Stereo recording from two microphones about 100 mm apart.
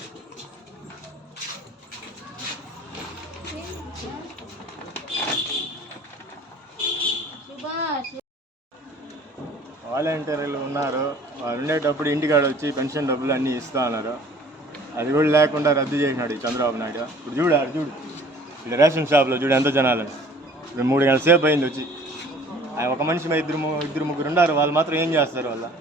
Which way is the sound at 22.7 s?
25° right (ahead or behind).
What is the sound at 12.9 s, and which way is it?
A man's voice, 30° right (ahead or behind).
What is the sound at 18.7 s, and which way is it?
A man's voice, 30° right (ahead or behind).